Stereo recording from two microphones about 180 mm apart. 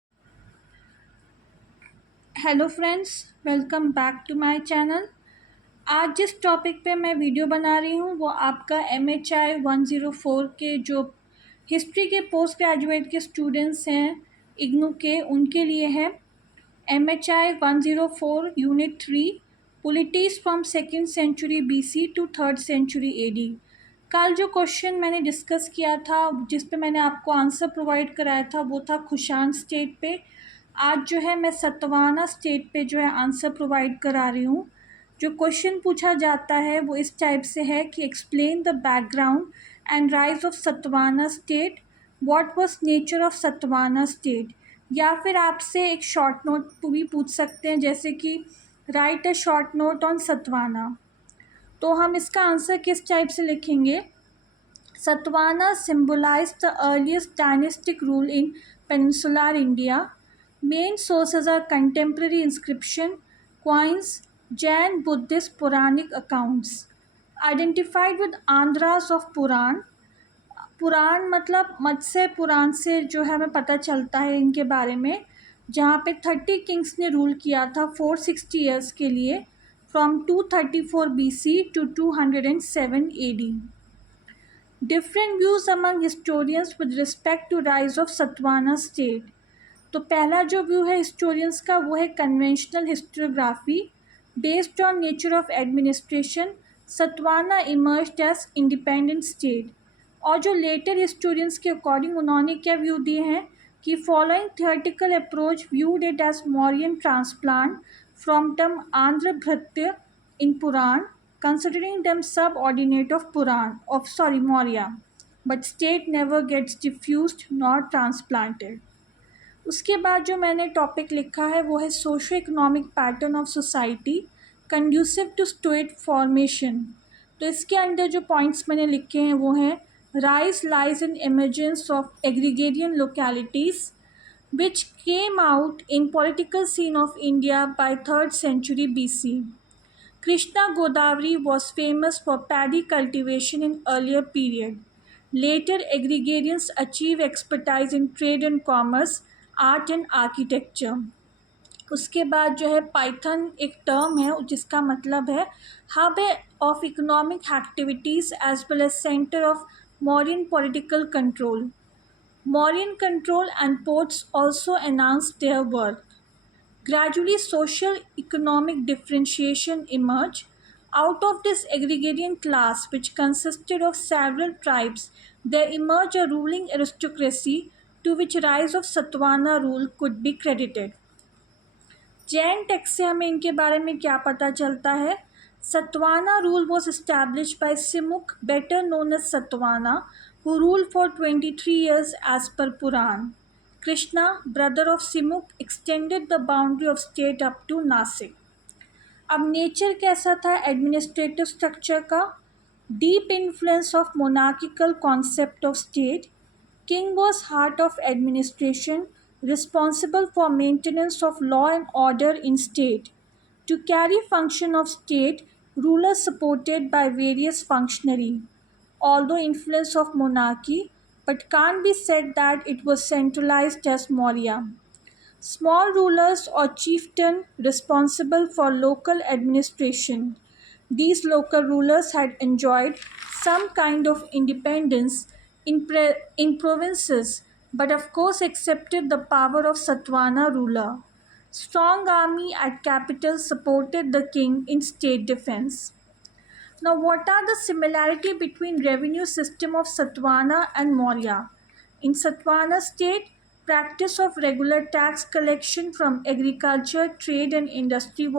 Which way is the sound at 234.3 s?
35° right (ahead or behind).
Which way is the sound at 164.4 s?
30° right (ahead or behind).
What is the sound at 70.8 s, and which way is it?
A woman's voice, 25° right (ahead or behind).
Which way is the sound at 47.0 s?
25° right (ahead or behind).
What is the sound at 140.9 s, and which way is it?
A woman's voice, 30° right (ahead or behind).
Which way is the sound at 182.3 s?
30° right (ahead or behind).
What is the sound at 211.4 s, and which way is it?
A woman's voice, 20° right (ahead or behind).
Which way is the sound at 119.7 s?
25° right (ahead or behind).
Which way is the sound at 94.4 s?
25° right (ahead or behind).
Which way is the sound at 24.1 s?
25° right (ahead or behind).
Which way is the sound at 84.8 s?
25° right (ahead or behind).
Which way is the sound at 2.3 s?
25° right (ahead or behind).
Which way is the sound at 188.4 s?
30° right (ahead or behind).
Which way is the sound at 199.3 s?
25° right (ahead or behind).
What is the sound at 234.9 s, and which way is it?
A woman's voice, 30° right (ahead or behind).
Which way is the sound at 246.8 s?
30° right (ahead or behind).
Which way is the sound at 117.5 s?
25° right (ahead or behind).